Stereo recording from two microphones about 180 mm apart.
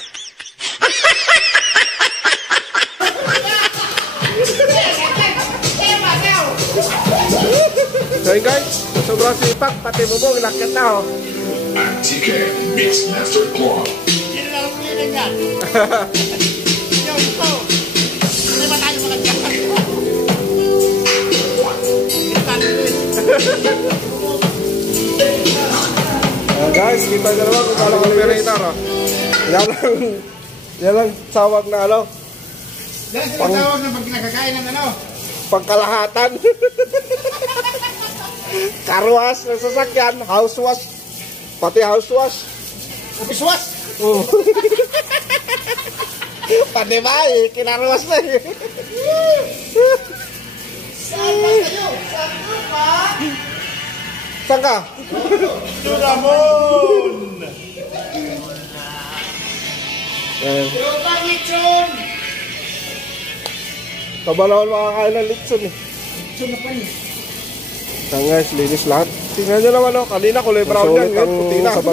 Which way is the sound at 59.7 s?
25° right (ahead or behind).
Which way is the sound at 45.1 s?
45° left (ahead or behind).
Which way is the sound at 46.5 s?
30° left (ahead or behind).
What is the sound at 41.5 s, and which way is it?
Speech, 5° left (ahead or behind).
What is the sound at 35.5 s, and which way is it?
A man's voice, 10° left (ahead or behind).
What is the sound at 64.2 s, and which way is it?
Speech, 5° right (ahead or behind).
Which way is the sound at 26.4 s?
15° left (ahead or behind).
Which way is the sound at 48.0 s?
20° left (ahead or behind).